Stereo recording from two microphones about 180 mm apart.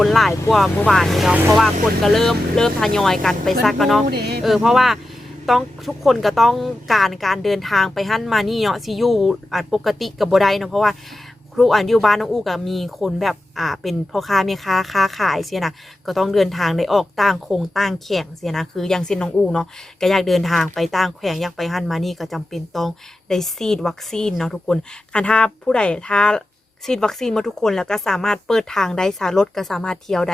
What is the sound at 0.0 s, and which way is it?
Speech, centre (ahead or behind).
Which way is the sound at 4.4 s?
Centre (ahead or behind).